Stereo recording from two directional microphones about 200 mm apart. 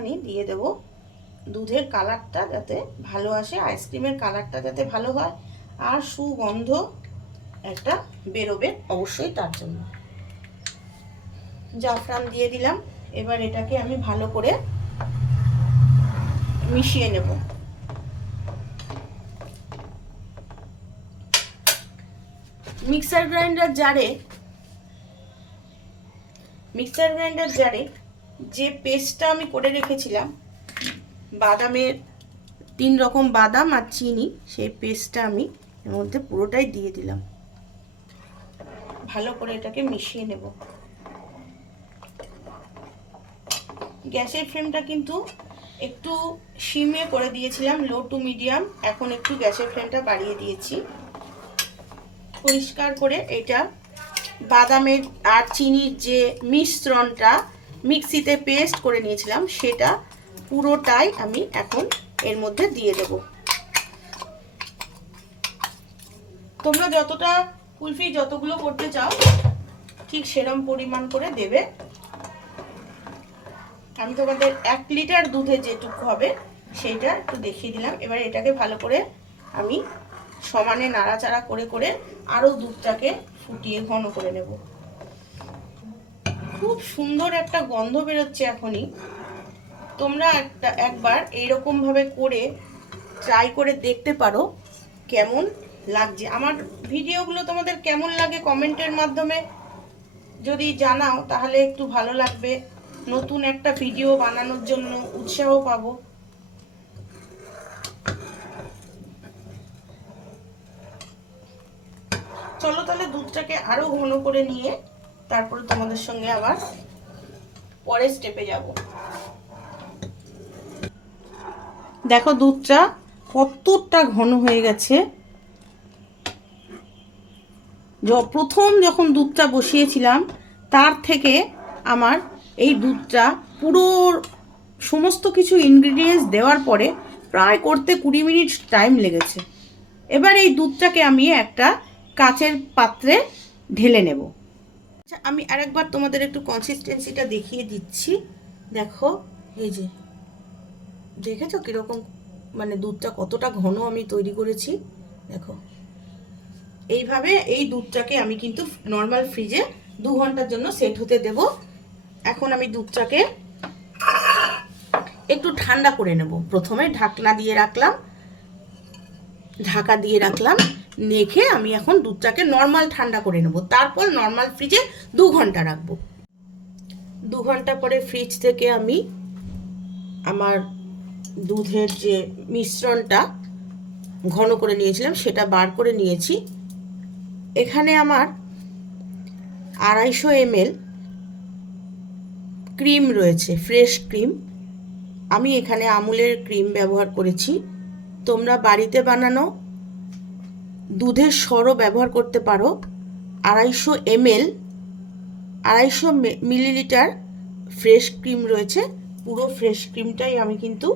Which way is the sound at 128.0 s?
10° left (ahead or behind).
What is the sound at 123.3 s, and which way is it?
A woman's voice, 15° left (ahead or behind).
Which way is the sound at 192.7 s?
55° right (ahead or behind).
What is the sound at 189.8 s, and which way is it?
A woman's voice, 60° right (ahead or behind).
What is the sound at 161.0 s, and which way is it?
A woman's voice, 60° right (ahead or behind).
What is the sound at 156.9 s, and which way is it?
A woman's voice, 60° right (ahead or behind).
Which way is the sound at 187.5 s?
60° right (ahead or behind).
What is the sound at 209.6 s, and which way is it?
Speech, 40° right (ahead or behind).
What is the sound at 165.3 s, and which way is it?
Speech, 55° right (ahead or behind).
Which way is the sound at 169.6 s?
50° right (ahead or behind).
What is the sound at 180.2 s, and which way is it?
Speech, 50° right (ahead or behind).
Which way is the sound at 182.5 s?
55° right (ahead or behind).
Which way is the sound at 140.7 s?
5° left (ahead or behind).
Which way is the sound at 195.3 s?
60° right (ahead or behind).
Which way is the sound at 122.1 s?
5° left (ahead or behind).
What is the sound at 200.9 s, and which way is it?
A woman's voice, 55° right (ahead or behind).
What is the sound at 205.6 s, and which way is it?
A woman's voice, 60° right (ahead or behind).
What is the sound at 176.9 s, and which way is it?
Speech, 55° right (ahead or behind).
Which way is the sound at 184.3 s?
60° right (ahead or behind).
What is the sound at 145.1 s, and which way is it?
A woman's voice, 50° right (ahead or behind).